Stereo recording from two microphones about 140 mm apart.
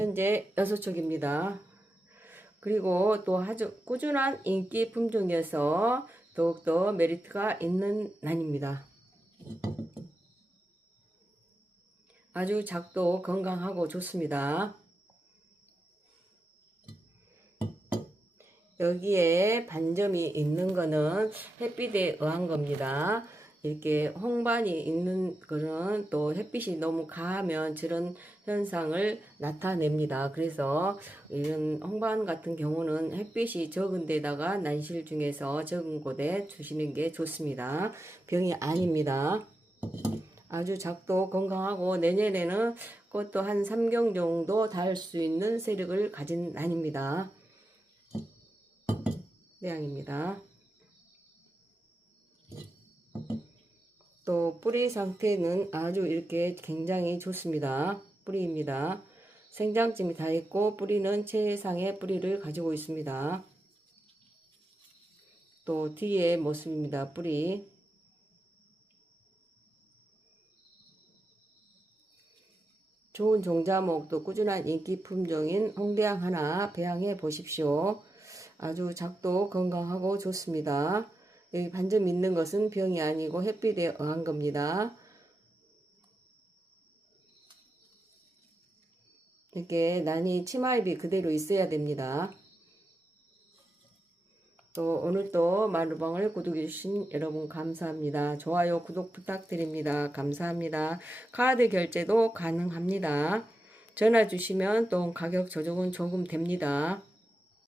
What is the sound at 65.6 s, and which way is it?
Speech, 15° right (ahead or behind).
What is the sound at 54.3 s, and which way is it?
Speech, 20° right (ahead or behind).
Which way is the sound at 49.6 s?
15° right (ahead or behind).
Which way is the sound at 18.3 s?
20° right (ahead or behind).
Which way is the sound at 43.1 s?
15° right (ahead or behind).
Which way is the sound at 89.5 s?
20° right (ahead or behind).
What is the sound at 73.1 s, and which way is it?
Speech, 20° right (ahead or behind).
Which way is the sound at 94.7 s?
20° right (ahead or behind).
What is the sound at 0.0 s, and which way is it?
Speech, 15° right (ahead or behind).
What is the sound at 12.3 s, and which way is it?
Speech, 10° right (ahead or behind).